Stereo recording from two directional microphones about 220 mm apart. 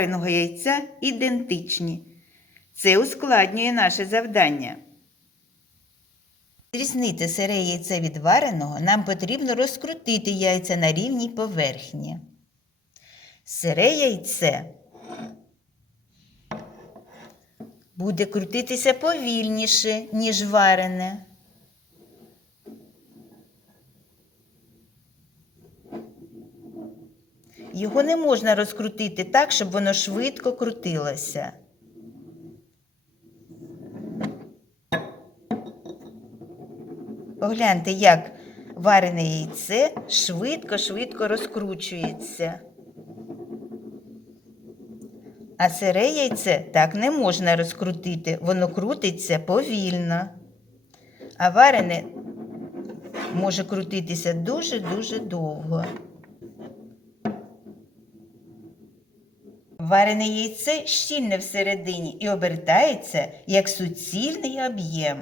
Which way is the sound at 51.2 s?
5° left (ahead or behind).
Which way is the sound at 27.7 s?
10° left (ahead or behind).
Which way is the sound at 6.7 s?
20° left (ahead or behind).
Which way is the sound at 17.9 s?
10° left (ahead or behind).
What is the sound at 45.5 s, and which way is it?
A woman's voice, 5° left (ahead or behind).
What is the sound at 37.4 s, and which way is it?
A woman's voice, 5° left (ahead or behind).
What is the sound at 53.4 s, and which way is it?
A woman's voice, centre (ahead or behind).